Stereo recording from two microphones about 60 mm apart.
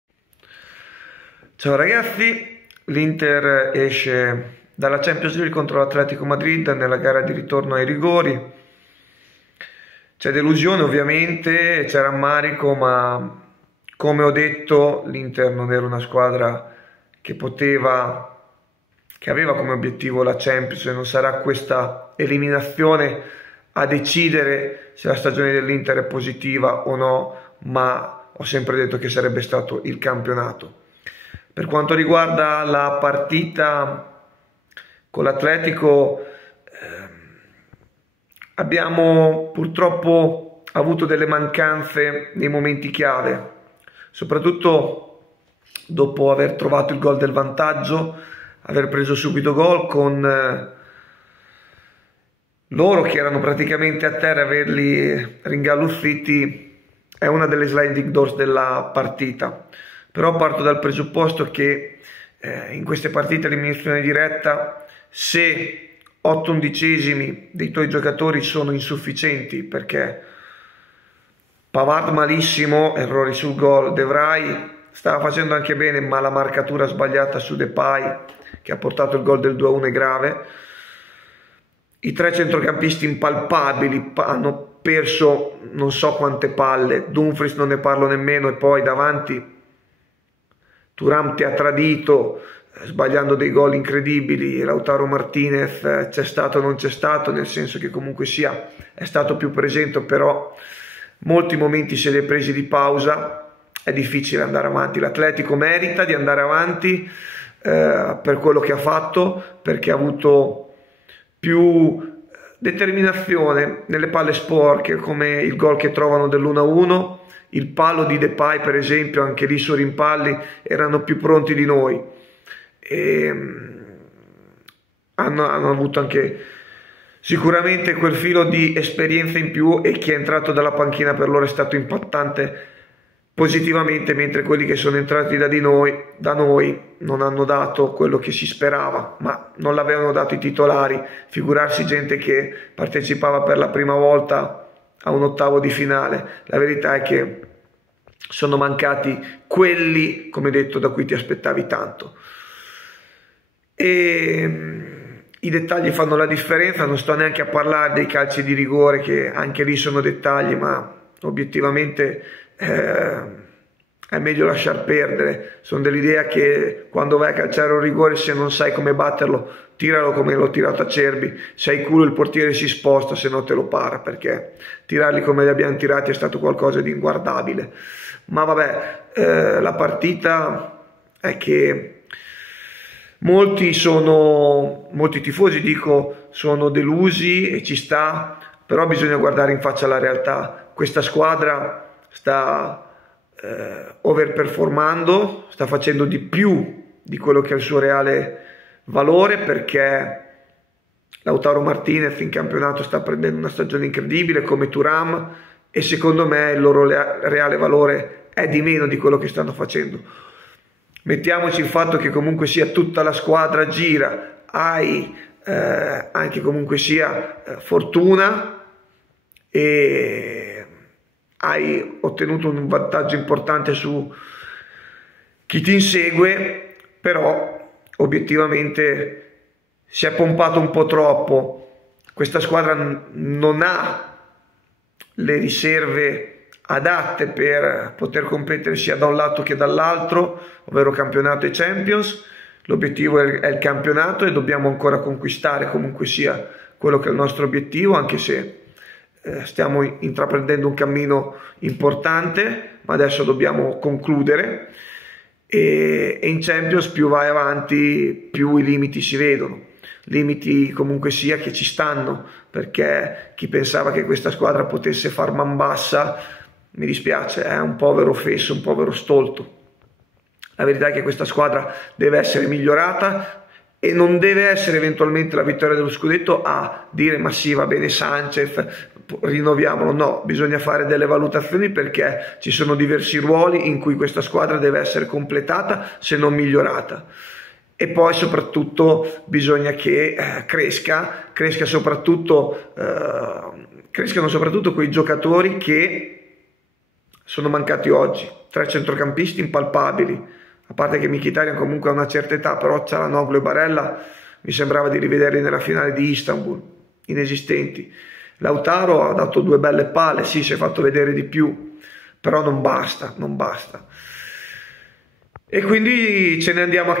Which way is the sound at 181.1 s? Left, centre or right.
Right.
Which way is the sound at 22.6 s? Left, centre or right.
Right.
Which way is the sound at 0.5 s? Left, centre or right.
Right.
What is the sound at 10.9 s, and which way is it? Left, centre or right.
A man's voice, right.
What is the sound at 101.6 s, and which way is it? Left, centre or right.
A man's voice, right.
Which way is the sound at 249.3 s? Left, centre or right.
Right.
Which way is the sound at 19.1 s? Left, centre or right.
Right.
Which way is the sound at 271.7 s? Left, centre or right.
Right.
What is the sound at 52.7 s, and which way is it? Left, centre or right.
Speech, right.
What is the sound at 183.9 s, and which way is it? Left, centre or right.
Mantra, right.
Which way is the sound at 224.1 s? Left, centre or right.
Right.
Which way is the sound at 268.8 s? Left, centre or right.
Right.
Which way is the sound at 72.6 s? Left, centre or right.
Right.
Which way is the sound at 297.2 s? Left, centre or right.
Right.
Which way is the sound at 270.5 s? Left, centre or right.
Right.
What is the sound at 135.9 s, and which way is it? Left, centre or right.
Speech, right.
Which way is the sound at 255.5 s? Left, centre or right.
Right.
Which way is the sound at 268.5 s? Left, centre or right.
Centre.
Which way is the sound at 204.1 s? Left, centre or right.
Right.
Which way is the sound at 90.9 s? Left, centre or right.
Right.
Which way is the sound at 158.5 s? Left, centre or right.
Right.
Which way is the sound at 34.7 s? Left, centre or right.
Right.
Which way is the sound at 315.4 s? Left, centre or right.
Right.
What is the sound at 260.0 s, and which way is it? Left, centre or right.
A man's voice, right.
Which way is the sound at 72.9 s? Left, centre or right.
Right.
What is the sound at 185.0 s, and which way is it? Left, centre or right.
A man's voice, right.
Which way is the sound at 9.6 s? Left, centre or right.
Right.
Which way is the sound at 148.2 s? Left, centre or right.
Right.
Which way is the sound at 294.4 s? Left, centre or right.
Right.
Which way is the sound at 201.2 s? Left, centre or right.
Right.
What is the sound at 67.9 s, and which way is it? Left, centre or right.
A man's voice, right.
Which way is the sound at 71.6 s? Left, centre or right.
Right.